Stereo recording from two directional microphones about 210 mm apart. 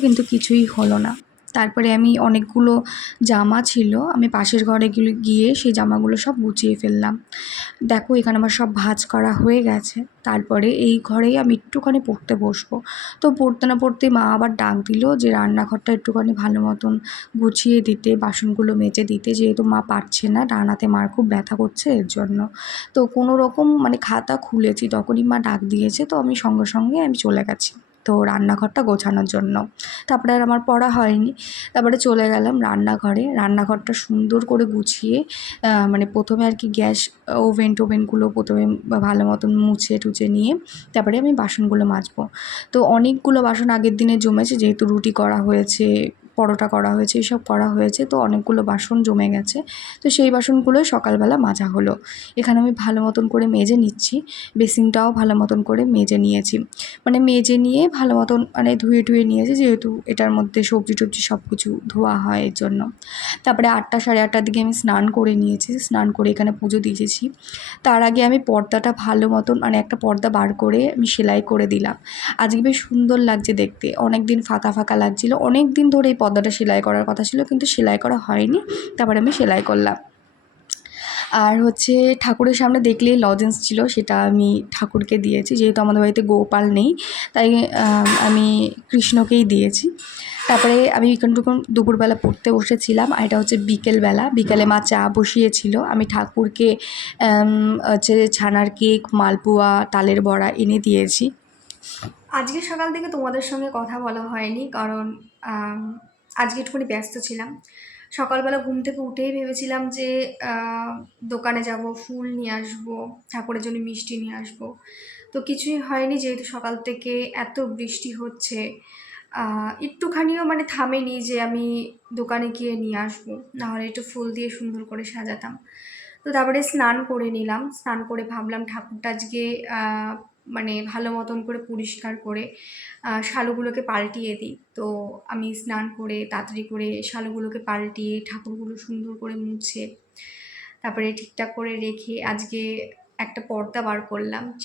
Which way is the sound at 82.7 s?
30° left (ahead or behind).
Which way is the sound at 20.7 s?
30° left (ahead or behind).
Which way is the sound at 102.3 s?
10° right (ahead or behind).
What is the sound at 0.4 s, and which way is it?
Speech, 30° left (ahead or behind).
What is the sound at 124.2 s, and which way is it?
Speech, 10° right (ahead or behind).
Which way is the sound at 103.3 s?
10° right (ahead or behind).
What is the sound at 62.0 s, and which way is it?
A woman's voice, 30° left (ahead or behind).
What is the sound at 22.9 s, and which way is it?
A woman's voice, 20° left (ahead or behind).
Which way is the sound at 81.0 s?
25° left (ahead or behind).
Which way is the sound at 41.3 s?
30° left (ahead or behind).